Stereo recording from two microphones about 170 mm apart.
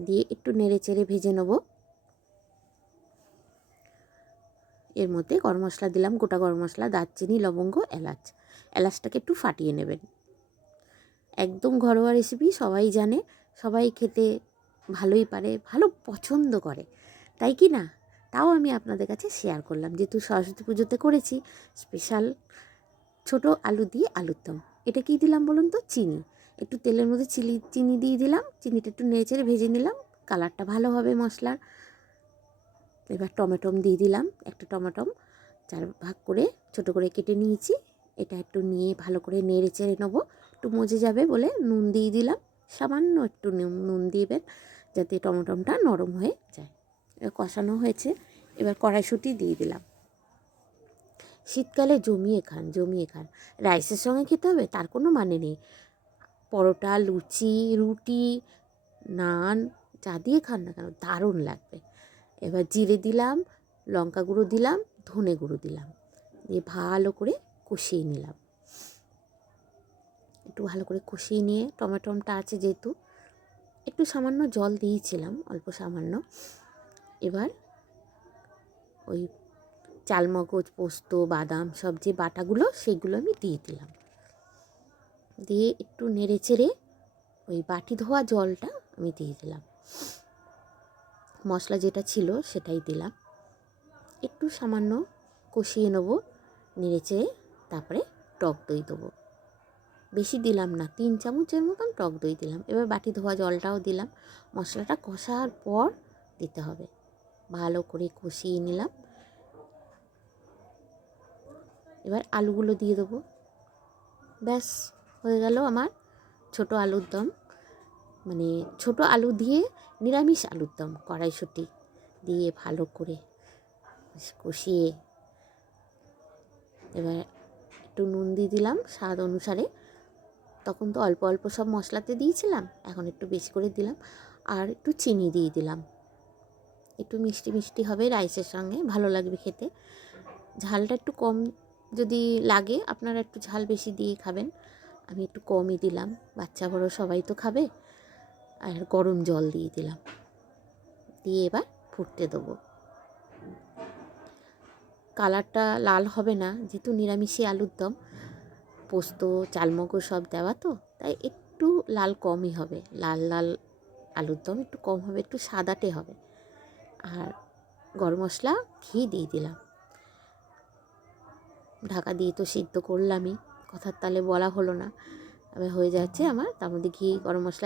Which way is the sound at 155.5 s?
25° right (ahead or behind).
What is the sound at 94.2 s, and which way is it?
A woman's voice, 25° right (ahead or behind).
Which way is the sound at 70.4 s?
25° right (ahead or behind).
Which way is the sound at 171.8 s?
25° right (ahead or behind).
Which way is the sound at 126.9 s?
25° right (ahead or behind).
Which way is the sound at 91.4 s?
25° right (ahead or behind).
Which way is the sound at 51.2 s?
25° right (ahead or behind).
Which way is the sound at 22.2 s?
20° right (ahead or behind).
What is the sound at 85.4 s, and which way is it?
Speech, 25° right (ahead or behind).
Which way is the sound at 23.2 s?
20° right (ahead or behind).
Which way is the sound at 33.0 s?
20° right (ahead or behind).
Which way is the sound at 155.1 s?
25° right (ahead or behind).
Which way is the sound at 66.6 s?
25° right (ahead or behind).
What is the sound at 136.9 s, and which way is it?
A woman's voice, 25° right (ahead or behind).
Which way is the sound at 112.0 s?
25° right (ahead or behind).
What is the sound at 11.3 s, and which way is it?
Speech, 25° right (ahead or behind).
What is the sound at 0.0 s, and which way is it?
Speech, 25° right (ahead or behind).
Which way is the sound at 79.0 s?
25° right (ahead or behind).